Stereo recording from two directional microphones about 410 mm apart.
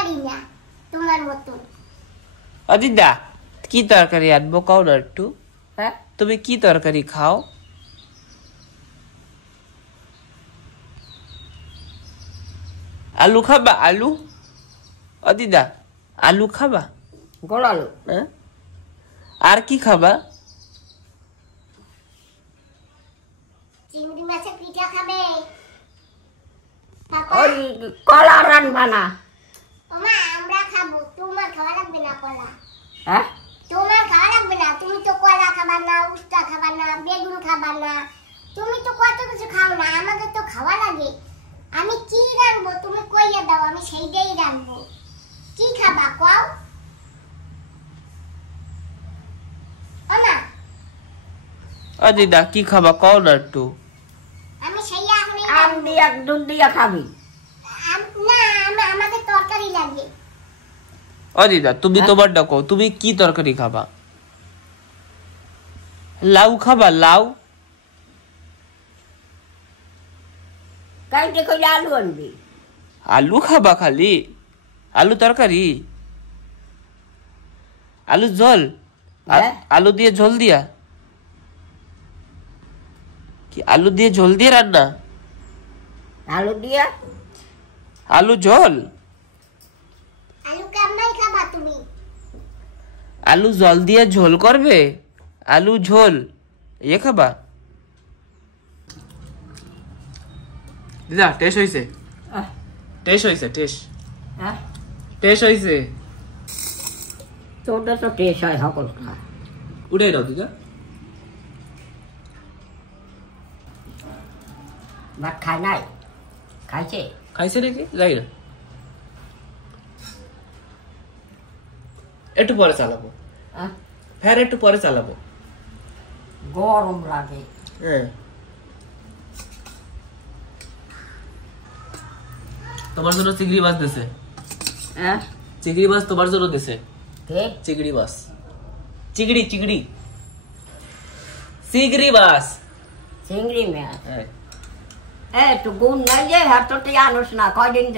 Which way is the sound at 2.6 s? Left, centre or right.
Centre.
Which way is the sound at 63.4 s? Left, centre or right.
Centre.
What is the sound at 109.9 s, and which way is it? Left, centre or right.
A man's voice, centre.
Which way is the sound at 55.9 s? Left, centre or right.
Centre.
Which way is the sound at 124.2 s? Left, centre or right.
Centre.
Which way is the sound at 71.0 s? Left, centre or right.
Centre.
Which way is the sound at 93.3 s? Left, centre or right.
Centre.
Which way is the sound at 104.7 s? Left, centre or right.
Centre.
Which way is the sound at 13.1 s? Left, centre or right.
Centre.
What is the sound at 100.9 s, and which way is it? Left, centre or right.
Speech, centre.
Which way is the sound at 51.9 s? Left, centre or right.
Centre.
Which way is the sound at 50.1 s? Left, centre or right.
Centre.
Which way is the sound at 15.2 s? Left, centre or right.
Centre.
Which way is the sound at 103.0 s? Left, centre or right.
Centre.